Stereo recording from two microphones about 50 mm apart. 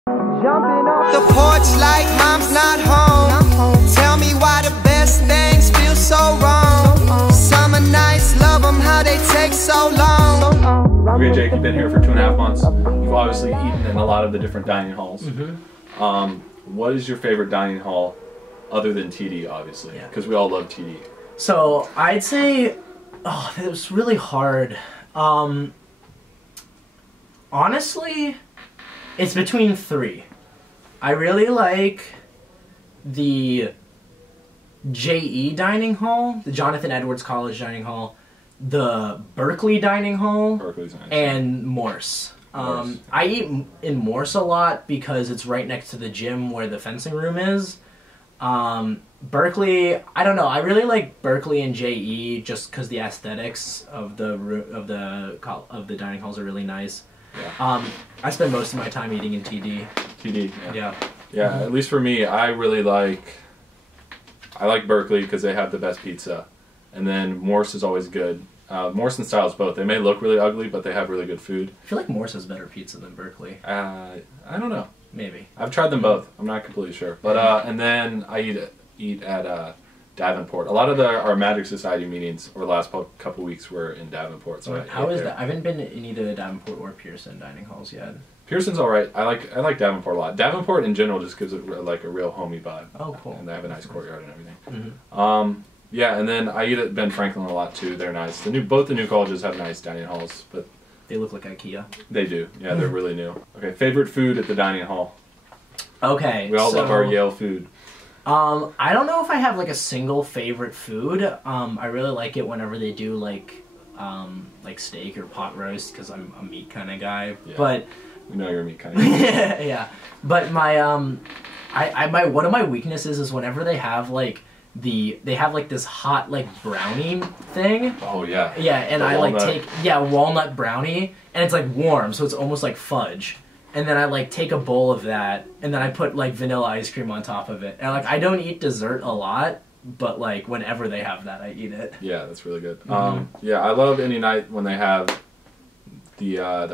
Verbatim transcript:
Jumping off the porch like mom's not home. Tell me why the best things feel so wrong. Summer nights, love them how they take so long. Okay, Jake, you've been here for two and a half months. You've obviously eaten in a lot of the different dining halls. Mm-hmm. um, what is your favorite dining hall other than T D, obviously? Because yeah. we all love T D. So I'd say, oh, it was really hard. Um, honestly, it's between three. I really like the J E Dining Hall, the Jonathan Edwards College Dining Hall, the Berkeley Dining Hall, Berkeley's nice. and Morse. Um, Morse. I eat in Morse a lot because it's right next to the gym where the fencing room is. Um, Berkeley, I don't know. I really like Berkeley and J E just because the aesthetics of the of the of the dining halls are really nice. Yeah. Um, I spend most of my time eating in T D. T D, yeah. Yeah, yeah mm-hmm. At least for me, I really like, I like Berkeley because they have the best pizza. And then Morse is always good. Uh, Morse and Styles both. They may look really ugly, but they have really good food. I feel like Morse has better pizza than Berkeley. Uh, I don't know. Maybe. I've tried them both. I'm not completely sure. But uh, and then I eat eat at uh, Davenport. A lot of the, our Magic Society meetings over the last couple weeks were in Davenport. So How is that? I haven't been in either the Davenport or Pearson dining halls yet. Pearson's all right. I like I like Davenport a lot. Davenport in general just gives it like a real homey vibe. Oh, cool. And they have a nice courtyard and everything. Mm-hmm. Um, yeah, and then I eat at Ben Franklin a lot too. They're nice. The new both the new colleges have nice dining halls, but they look like IKEA. They do. Yeah, they're really new. Okay, favorite food at the dining hall. Okay, we all so, love our Yale food. Um, I don't know if I have like a single favorite food. Um, I really like it whenever they do like um, like steak or pot roast because I'm a meat kind of guy. Yeah. But you know you're a meat kind of guy. Yeah, but my um, I, I my one of my weaknesses is whenever they have like the they have like this hot like brownie thing. Oh yeah. Yeah, and the I walnut. like take yeah walnut brownie and it's like warm, so it's almost like fudge. And then I like take a bowl of that, and then I put like vanilla ice cream on top of it. And like I don't eat dessert a lot, but like whenever they have that, I eat it. Yeah, that's really good. Mm-hmm. Um, yeah, I love any night when they have the uh, the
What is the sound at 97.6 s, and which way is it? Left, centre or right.
Speech, centre.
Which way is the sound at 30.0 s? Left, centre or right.
Centre.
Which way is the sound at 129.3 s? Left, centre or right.
Centre.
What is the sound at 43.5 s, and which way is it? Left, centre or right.
Speech, centre.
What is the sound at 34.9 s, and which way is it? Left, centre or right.
Speech, centre.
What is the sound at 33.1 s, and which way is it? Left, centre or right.
Speech, left.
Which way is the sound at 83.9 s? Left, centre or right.
Centre.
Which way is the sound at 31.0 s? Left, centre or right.
Centre.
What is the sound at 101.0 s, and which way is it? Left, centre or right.
Speech, centre.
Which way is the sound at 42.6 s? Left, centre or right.
Centre.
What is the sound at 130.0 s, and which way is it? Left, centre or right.
Speech, centre.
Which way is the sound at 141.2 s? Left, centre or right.
Centre.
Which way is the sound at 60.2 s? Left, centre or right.
Centre.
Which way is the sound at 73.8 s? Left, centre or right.
Centre.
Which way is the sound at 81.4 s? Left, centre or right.
Centre.